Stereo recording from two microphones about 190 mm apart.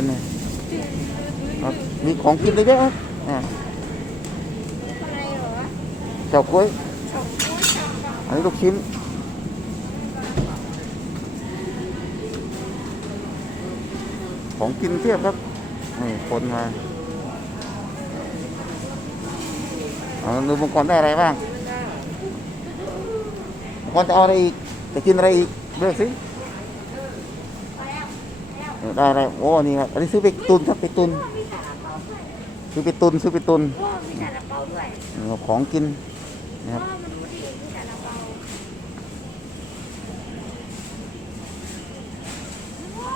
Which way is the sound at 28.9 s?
10° left (ahead or behind).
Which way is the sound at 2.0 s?
20° left (ahead or behind).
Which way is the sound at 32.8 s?
15° left (ahead or behind).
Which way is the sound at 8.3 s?
15° left (ahead or behind).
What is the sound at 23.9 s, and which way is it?
Speech, 20° left (ahead or behind).